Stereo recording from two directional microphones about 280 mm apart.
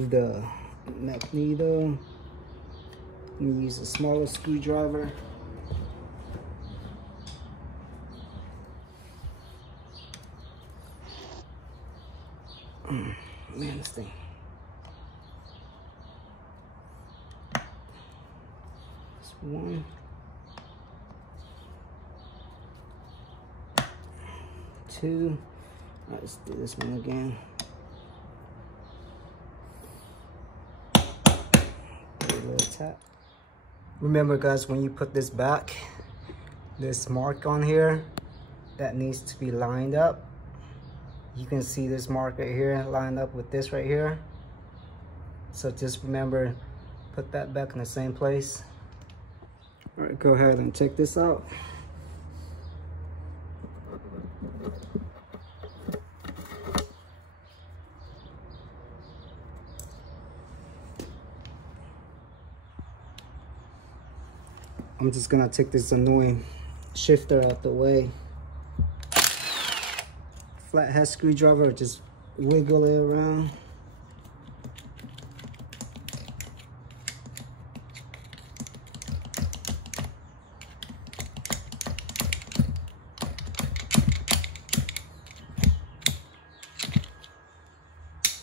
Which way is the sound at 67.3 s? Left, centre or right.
Right.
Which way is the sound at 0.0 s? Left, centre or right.
Right.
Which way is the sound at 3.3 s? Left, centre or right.
Right.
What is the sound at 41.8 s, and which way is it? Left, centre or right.
Speech, centre.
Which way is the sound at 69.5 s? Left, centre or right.
Centre.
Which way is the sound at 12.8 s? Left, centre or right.
Right.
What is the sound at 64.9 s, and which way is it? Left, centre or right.
Speech, right.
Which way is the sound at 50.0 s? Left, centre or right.
Right.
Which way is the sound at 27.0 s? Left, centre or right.
Right.